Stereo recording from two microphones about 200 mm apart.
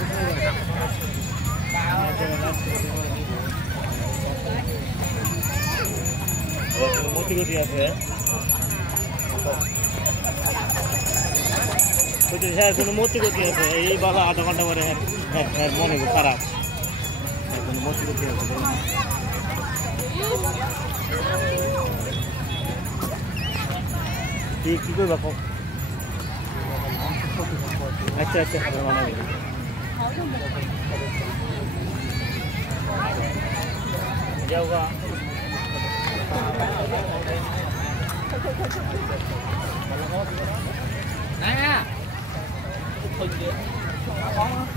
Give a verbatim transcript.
মোটি গুটি আছে হ্যাঁ কোনো মোটি গুটি আছে এই বেলা আধা ঘন্টা পরে হ্যাঁ হ্যাঁ মনে খারাপ কোনো মোটি গুটি আছে কি কি করবা কম আচ্ছা আচ্ছা মানে যাওগা nè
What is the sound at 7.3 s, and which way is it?
Speech, 35° left (ahead or behind).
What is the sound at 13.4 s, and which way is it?
Speech, 35° left (ahead or behind).